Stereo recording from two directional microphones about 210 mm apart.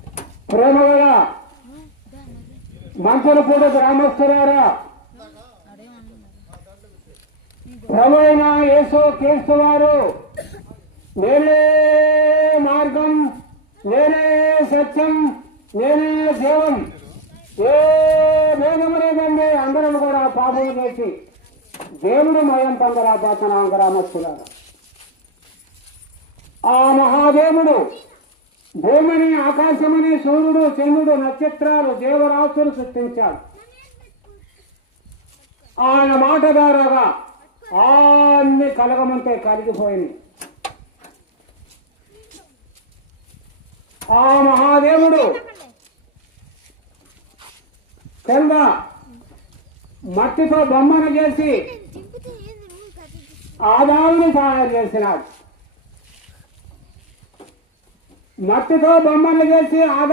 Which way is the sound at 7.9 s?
45° left (ahead or behind).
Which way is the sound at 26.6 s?
45° left (ahead or behind).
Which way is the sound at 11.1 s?
45° left (ahead or behind).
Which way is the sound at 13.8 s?
50° left (ahead or behind).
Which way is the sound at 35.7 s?
55° left (ahead or behind).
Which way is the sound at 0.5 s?
45° left (ahead or behind).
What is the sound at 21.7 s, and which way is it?
Livestock, 35° left (ahead or behind).